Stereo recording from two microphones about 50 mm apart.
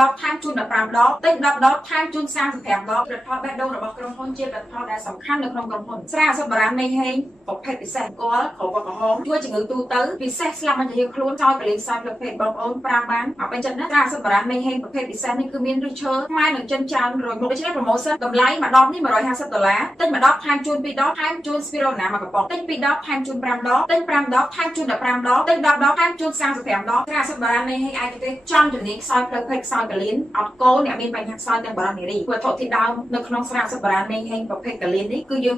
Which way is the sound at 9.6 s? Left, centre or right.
Centre.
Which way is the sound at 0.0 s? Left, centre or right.
Centre.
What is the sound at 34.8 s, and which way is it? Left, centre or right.
A woman's voice, centre.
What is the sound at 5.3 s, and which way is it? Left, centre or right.
A woman's voice, centre.